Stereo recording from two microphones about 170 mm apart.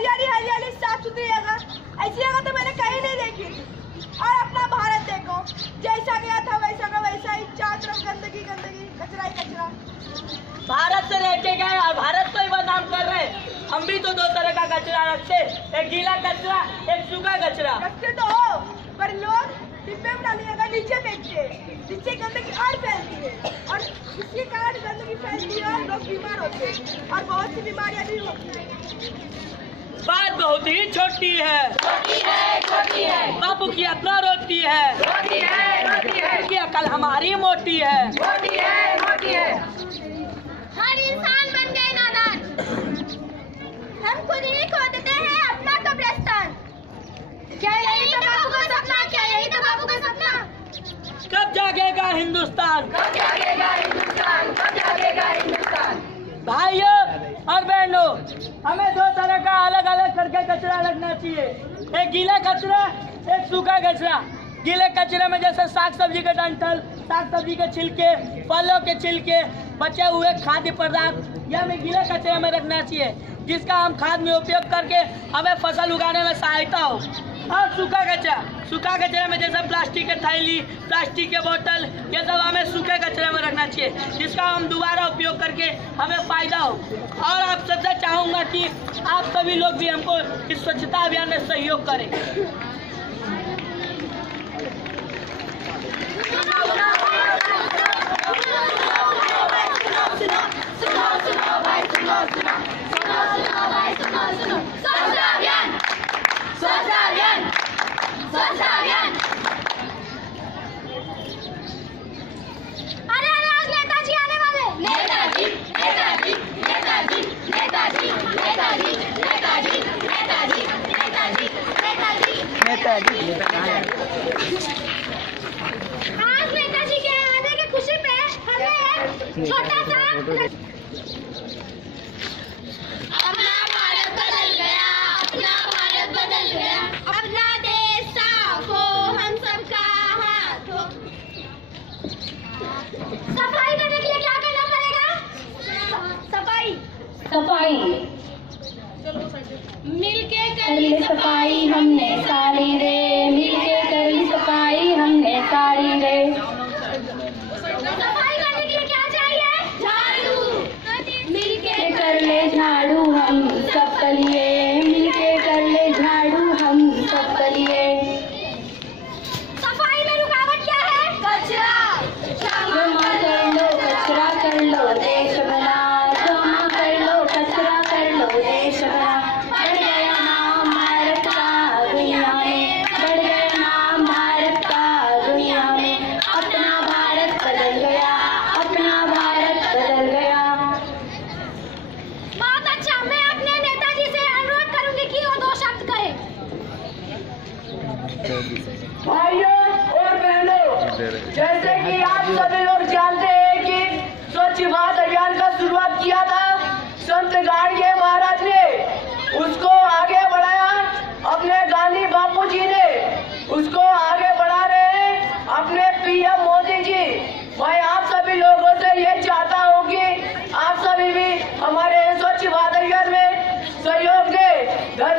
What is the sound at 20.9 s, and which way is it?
Speech, centre (ahead or behind).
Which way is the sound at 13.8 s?
5° left (ahead or behind).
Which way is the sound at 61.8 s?
5° right (ahead or behind).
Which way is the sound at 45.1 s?
15° right (ahead or behind).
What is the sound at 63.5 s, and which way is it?
A man's voice, 5° right (ahead or behind).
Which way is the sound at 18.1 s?
5° right (ahead or behind).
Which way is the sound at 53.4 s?
35° right (ahead or behind).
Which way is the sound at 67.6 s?
10° right (ahead or behind).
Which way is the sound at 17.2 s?
5° left (ahead or behind).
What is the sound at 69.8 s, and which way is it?
A woman's voice, 10° right (ahead or behind).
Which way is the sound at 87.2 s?
5° left (ahead or behind).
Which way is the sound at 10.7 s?
Centre (ahead or behind).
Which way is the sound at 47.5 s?
20° right (ahead or behind).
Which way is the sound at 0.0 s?
5° right (ahead or behind).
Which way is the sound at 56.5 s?
Centre (ahead or behind).